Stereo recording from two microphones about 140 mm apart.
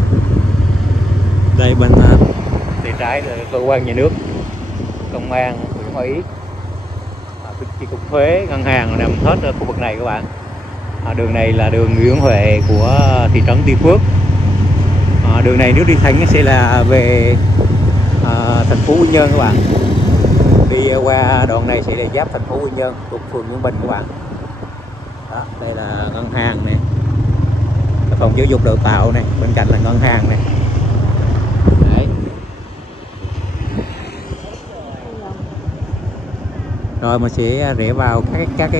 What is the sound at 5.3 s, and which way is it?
Speech, centre (ahead or behind).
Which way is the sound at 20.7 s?
25° left (ahead or behind).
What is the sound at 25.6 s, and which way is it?
Speech, 25° left (ahead or behind).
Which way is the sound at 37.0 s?
25° left (ahead or behind).